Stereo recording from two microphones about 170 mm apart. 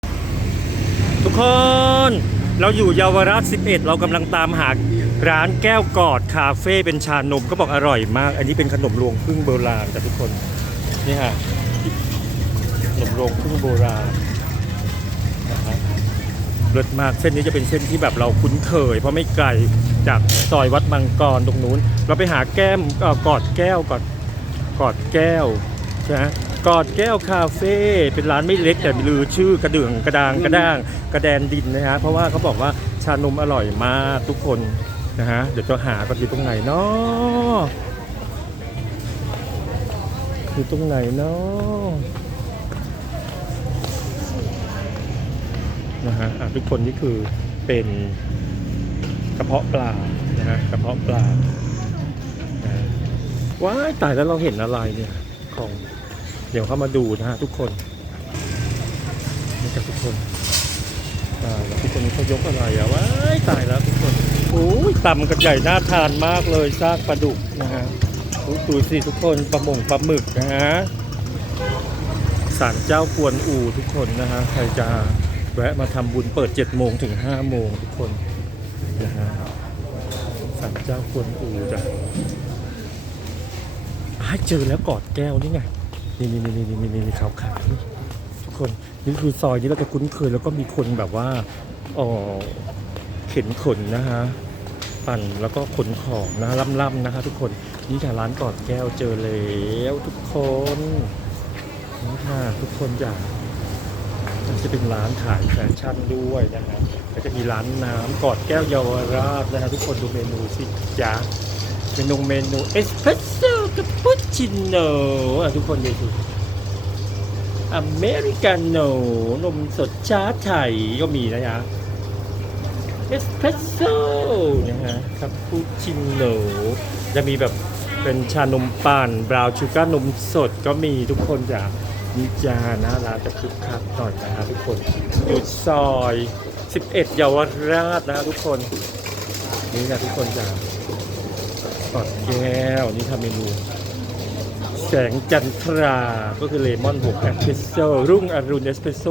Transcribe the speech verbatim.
ทุกคนเราอยู่เยาวราชสิบเอ็ดเรากำลังตามหาร้านแก้วกอดคาเฟ่เป็นชานมก็บอกอร่อยมากอันนี้เป็นขนมรวงพึ่งโบราณแต่ทุกคนนี่ฮะขนมรวงพึ่งโบราณนะครับรสมากเส้นนี้จะเป็นเส้นที่แบบเราคุ้นเคยเพราะไม่ไกลจากซอยวัดมังกรตรงนู้นเราไปหาแก้มกอดแก้วกอดกอดแก้วใช่ไหมกอดแก้วคาเฟ่เป็นร้านไม่เล็กแต่ลือชื่อกระเดื่องกระดางกระด้างกระแดนดินนะฮะเพราะว่าเขาบอกว่าชานมอร่อยมากทุกคนนะฮะเดี๋ยวจะหากันอยู่ตรงไหนเนาะอยู่ตรงไหนเนาะนะฮะทุกคนนี่คือเป็นกระเพาะปลานะฮะกระเพาะปลาว้ายตายแล้วเราเห็นอะไรเนี่ยของเดี๋ยวเข้ามาดูนะฮะทุกคนนี่กับทุกคนตายแล้วทุกคนนี้เขายกอะไรอ่ะว้ายตายแล้วทุกคนโอ้ยตำกันใหญ่น่าทานมากเลยซากปลาดุกนะฮะดูสิทุกคนปลาหม่งปลาหมึกนะฮะศาลเจ้ากวนอู่ทุกคนนะฮะใครจะแวะมาทำบุญเปิดเจ็ดโมงถึงห้าโมงทุกคนนะฮะศาลเจ้ากวนอู่จ้ะให้เจอแล้วกอดแก้วนี่ไงนี่นี่นี่นี่นี่นี่ขาวขาวทุกคนนี่คือซอยนี้เราจะคุ้นเคยแล้วก็มีคนแบบว่าอ๋อเข็นขนนะฮะปั่นแล้วก็ขนของนะล่ำๆนะคะทุกคนนี่ค่ะร้านกอดแก้วเจอแล้วทุกคนนี่ค่ะทุกคนจะมันจะเป็นร้านขายแฟชั่นด้วยนะครับก็จะมีร้านน้ำกอดแก้วเยาวราชนะฮะทุกคนดูเมนูสิจ้าเมนูเมนูเอสเปรสโซ่คาปูชิโน่ทุกคนดูสิอเมริกาโน่นมสดชาไทยก็มีนะฮะเอสเปรสโซ่นะฮะคาปูชิโน่จะมีแบบเป็นชานมปั่นบราวน์ชูการ์นมสดก็มีทุกคนจ้ะนี่จ้านะร้านจะคึกคักหน่อยนะฮะทุกคนอยู่ซอยสิบเอ็ดเยาวราชนะฮะทุกคนนี่นะทุกคนจ้ากอดแก้วนี่ทำเมนูแสงจันทราก็คือเลมอนบวกเอสเปรสโซ่รุ่งอรุณเอสเปรสโซ่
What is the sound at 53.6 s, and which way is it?
Speech, 5° right (ahead or behind).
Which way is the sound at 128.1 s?
Centre (ahead or behind).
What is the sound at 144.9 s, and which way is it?
Speech, centre (ahead or behind).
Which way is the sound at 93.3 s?
Centre (ahead or behind).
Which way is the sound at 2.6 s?
5° right (ahead or behind).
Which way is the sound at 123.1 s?
5° left (ahead or behind).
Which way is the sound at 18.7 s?
5° right (ahead or behind).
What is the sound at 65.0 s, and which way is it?
Speech, 5° left (ahead or behind).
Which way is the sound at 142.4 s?
Centre (ahead or behind).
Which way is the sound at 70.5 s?
5° right (ahead or behind).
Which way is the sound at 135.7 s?
5° left (ahead or behind).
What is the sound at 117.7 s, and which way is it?
Speech, centre (ahead or behind).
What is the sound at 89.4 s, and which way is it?
Speech, 10° right (ahead or behind).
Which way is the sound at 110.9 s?
Centre (ahead or behind).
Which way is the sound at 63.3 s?
5° right (ahead or behind).